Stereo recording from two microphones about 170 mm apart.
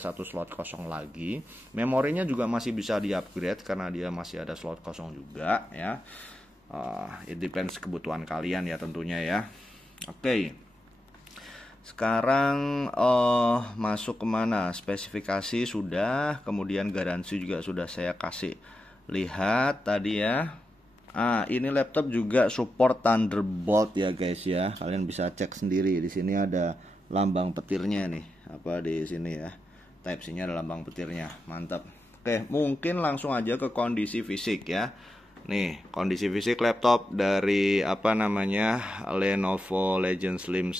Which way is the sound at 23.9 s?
30° right (ahead or behind).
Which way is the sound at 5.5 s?
10° left (ahead or behind).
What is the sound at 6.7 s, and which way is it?
Speech, 5° right (ahead or behind).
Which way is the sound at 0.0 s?
10° right (ahead or behind).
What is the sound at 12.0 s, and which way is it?
Speech, 5° left (ahead or behind).